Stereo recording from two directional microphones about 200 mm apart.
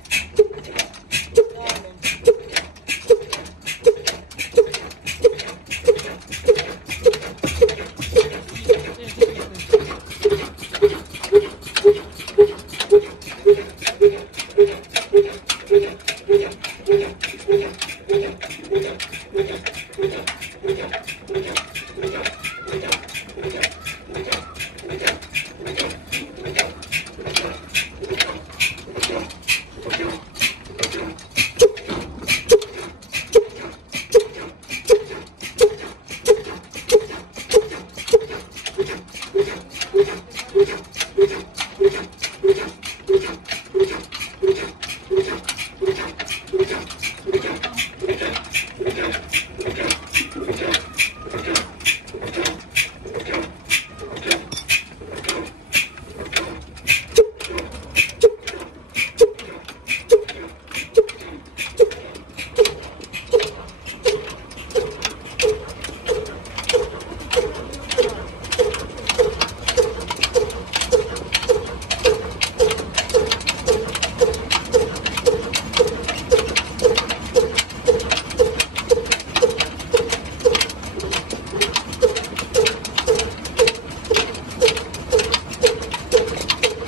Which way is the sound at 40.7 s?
50° right (ahead or behind).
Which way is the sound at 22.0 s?
60° right (ahead or behind).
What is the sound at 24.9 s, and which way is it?
Pigeon, 55° right (ahead or behind).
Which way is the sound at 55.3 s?
55° right (ahead or behind).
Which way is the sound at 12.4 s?
Centre (ahead or behind).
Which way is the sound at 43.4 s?
55° right (ahead or behind).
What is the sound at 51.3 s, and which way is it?
Sliding door, 50° right (ahead or behind).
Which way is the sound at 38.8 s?
50° right (ahead or behind).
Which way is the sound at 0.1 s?
55° right (ahead or behind).